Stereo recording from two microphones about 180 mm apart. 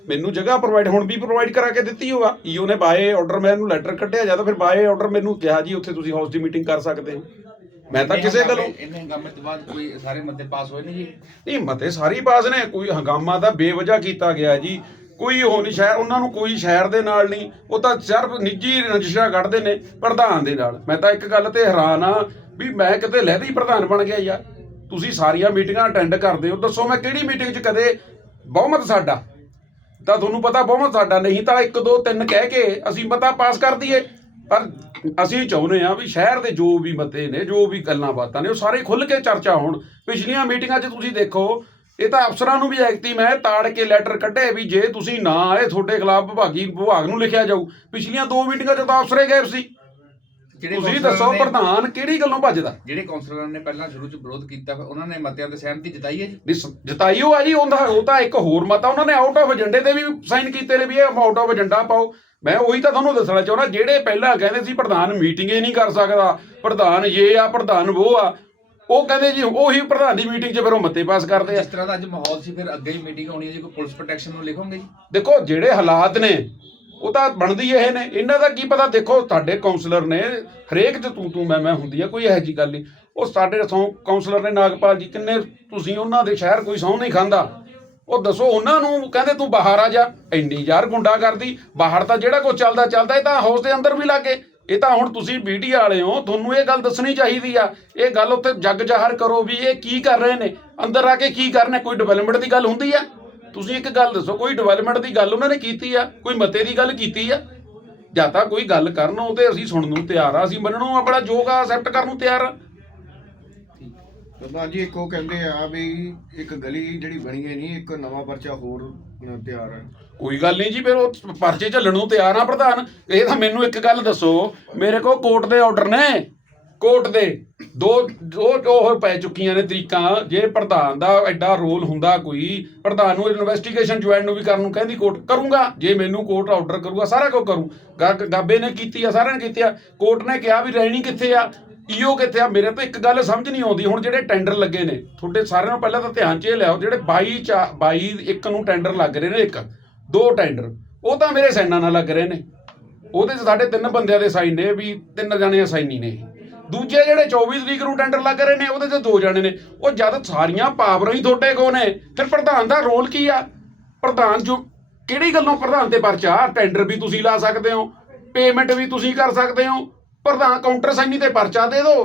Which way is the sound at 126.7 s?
10° right (ahead or behind).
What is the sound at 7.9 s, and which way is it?
A man's voice, centre (ahead or behind).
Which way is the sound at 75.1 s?
5° right (ahead or behind).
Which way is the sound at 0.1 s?
5° right (ahead or behind).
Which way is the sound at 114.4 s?
65° left (ahead or behind).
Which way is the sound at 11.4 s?
Centre (ahead or behind).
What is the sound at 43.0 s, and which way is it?
Speech, 10° right (ahead or behind).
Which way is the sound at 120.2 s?
Centre (ahead or behind).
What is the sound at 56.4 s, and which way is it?
Speech, 10° right (ahead or behind).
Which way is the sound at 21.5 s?
10° right (ahead or behind).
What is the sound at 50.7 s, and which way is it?
Speech, 10° right (ahead or behind).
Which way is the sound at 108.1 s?
5° right (ahead or behind).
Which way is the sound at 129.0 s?
5° right (ahead or behind).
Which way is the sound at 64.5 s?
10° right (ahead or behind).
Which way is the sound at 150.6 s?
5° right (ahead or behind).